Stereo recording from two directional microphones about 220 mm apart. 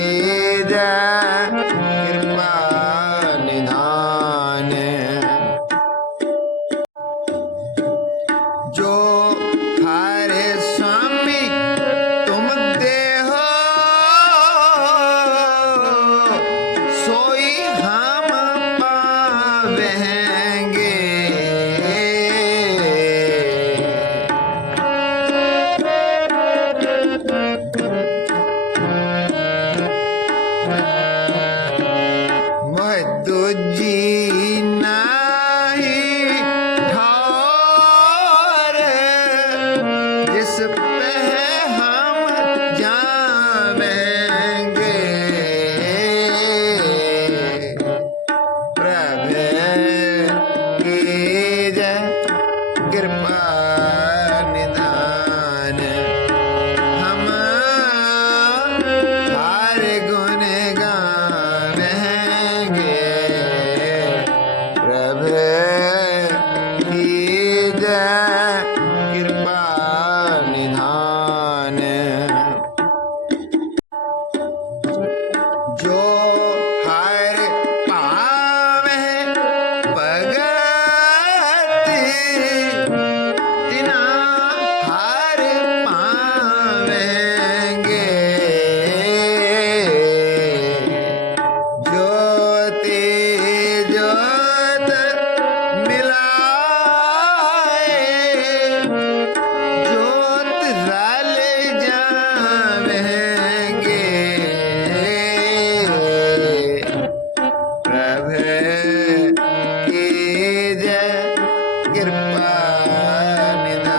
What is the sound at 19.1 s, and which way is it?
Carnatic music, 45° left (ahead or behind).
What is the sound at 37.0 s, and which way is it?
Singing, 50° left (ahead or behind).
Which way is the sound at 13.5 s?
45° left (ahead or behind).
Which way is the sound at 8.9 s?
40° left (ahead or behind).